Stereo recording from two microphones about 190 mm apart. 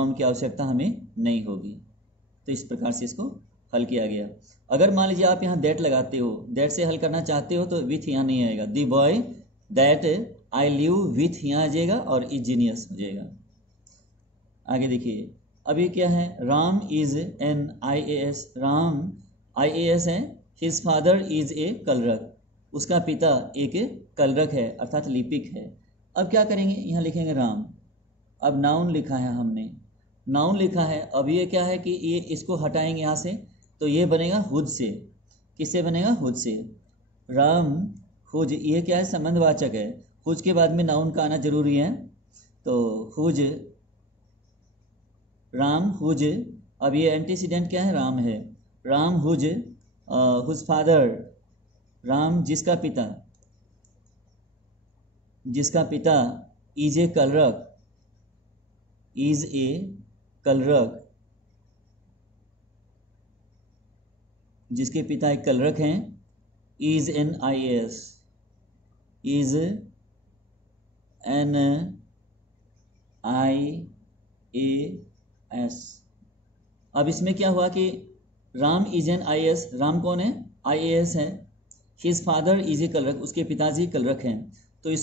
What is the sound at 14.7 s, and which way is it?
A man's voice, 40° right (ahead or behind).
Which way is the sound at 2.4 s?
35° right (ahead or behind).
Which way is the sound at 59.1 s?
35° right (ahead or behind).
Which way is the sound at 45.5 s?
40° right (ahead or behind).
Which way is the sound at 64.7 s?
40° right (ahead or behind).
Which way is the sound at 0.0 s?
35° right (ahead or behind).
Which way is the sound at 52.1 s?
40° right (ahead or behind).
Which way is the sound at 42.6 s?
40° right (ahead or behind).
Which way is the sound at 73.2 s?
45° right (ahead or behind).